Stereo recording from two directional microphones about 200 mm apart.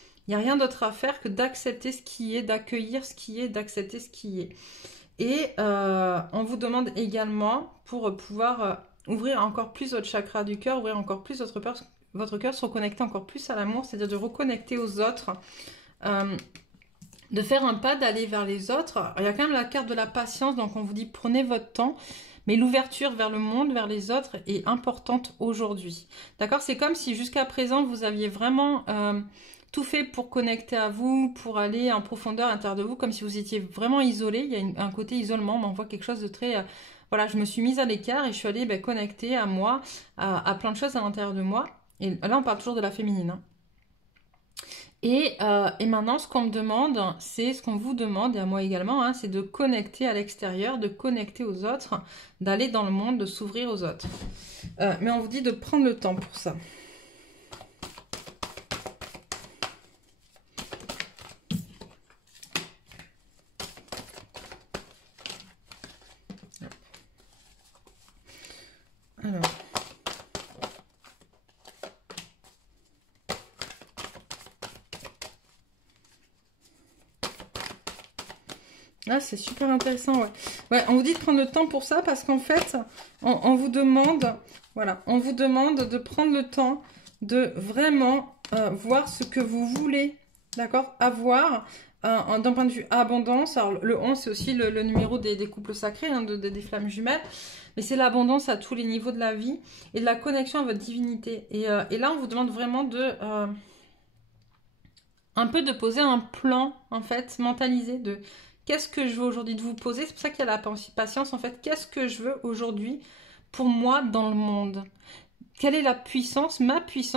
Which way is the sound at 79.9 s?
45° right (ahead or behind).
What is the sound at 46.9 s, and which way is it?
Speech, 35° right (ahead or behind).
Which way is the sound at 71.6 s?
15° right (ahead or behind).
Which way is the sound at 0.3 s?
30° right (ahead or behind).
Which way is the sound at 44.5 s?
35° right (ahead or behind).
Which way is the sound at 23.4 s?
35° right (ahead or behind).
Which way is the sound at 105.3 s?
35° right (ahead or behind).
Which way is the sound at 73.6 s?
10° right (ahead or behind).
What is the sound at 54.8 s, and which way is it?
Speech, 50° right (ahead or behind).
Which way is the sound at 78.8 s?
40° right (ahead or behind).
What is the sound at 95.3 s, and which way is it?
Speech, 20° right (ahead or behind).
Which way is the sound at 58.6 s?
20° right (ahead or behind).